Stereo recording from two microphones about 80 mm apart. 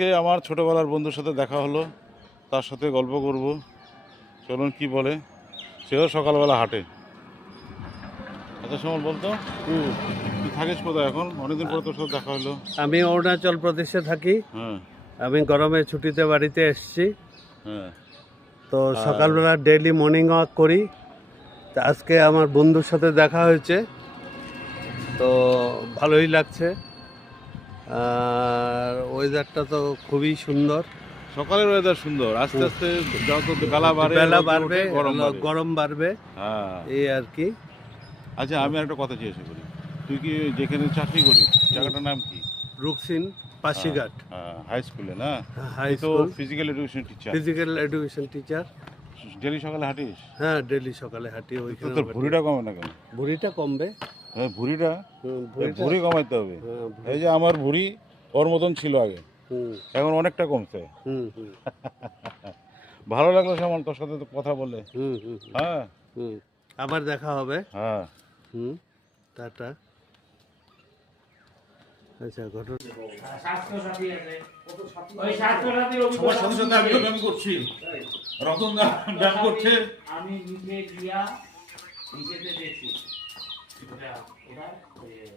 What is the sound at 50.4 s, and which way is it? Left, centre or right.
A man's voice, centre.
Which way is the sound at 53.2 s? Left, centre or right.
Right.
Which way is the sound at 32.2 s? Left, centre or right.
Centre.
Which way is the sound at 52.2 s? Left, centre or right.
Right.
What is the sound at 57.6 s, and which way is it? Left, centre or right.
Speech, right.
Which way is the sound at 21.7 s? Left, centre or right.
Right.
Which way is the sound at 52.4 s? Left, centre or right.
Right.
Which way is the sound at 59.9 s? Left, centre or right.
Right.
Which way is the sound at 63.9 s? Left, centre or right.
Centre.